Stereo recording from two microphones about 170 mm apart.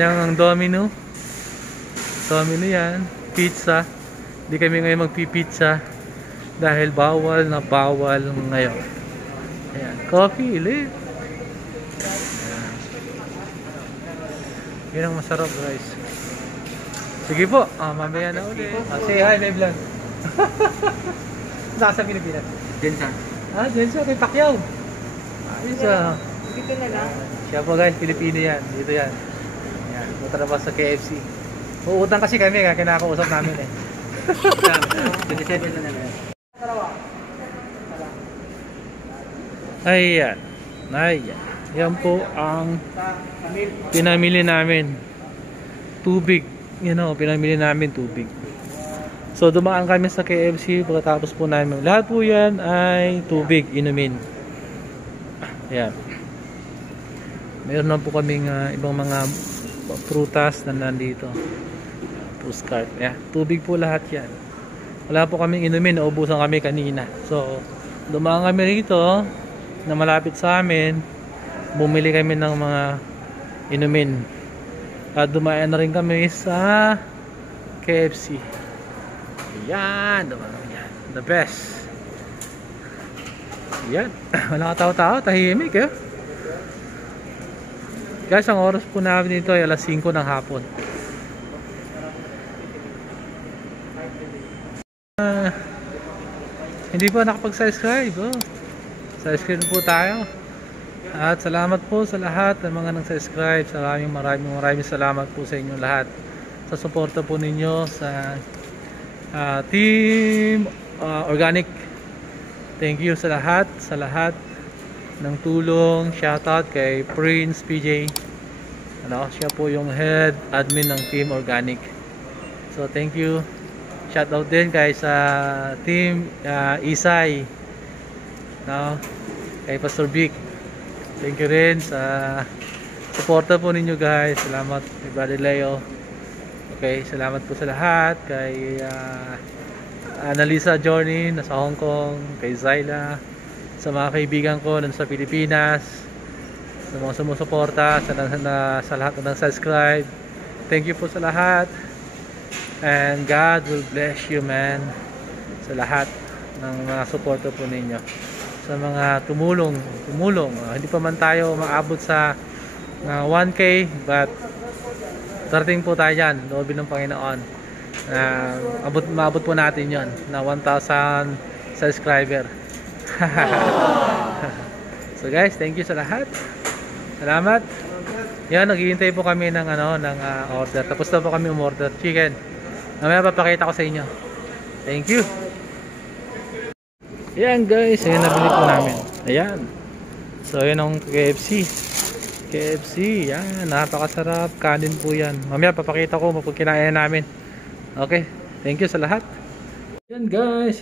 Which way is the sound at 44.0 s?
10° left (ahead or behind).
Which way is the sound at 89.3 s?
15° left (ahead or behind).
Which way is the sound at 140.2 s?
Centre (ahead or behind).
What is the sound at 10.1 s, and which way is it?
Speech, 15° left (ahead or behind).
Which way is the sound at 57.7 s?
15° left (ahead or behind).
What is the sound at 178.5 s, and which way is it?
Speech, 5° left (ahead or behind).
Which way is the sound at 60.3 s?
10° left (ahead or behind).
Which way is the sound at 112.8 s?
5° left (ahead or behind).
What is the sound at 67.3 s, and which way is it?
Speech, 5° left (ahead or behind).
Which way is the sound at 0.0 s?
10° left (ahead or behind).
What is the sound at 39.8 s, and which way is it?
Speech, 5° left (ahead or behind).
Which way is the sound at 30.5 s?
15° right (ahead or behind).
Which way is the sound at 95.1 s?
5° left (ahead or behind).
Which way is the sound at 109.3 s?
5° left (ahead or behind).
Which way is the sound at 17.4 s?
5° left (ahead or behind).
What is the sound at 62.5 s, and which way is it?
Speech, 5° left (ahead or behind).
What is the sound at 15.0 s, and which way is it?
Speech, 5° left (ahead or behind).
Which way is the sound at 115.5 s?
5° left (ahead or behind).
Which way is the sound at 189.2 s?
10° left (ahead or behind).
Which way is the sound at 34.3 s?
Centre (ahead or behind).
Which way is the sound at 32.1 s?
15° right (ahead or behind).